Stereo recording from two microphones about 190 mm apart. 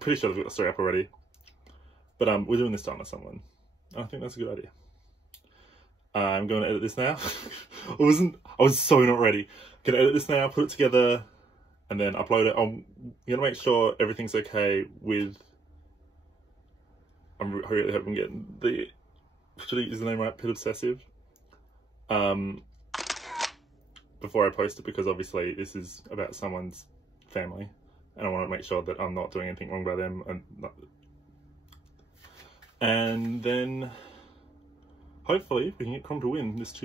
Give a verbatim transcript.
pretty sure I've got the story up already. But um, we're doing this to honour someone. I think that's a good idea. I'm going to edit this now. I wasn't, I was so not ready. Gonna edit this now, put it together, and then upload it. I'm gonna make sure everything's okay with, I'm really hoping getting the, should I use the name right, Pit Obsessive, um, before I post it, because obviously this is about someone's family, and I want to make sure that I'm not doing anything wrong by them, and not, and then hopefully we can get Crom to win this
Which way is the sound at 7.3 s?
5° right (ahead or behind).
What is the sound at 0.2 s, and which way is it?
Speech, 30° left (ahead or behind).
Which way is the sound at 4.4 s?
30° left (ahead or behind).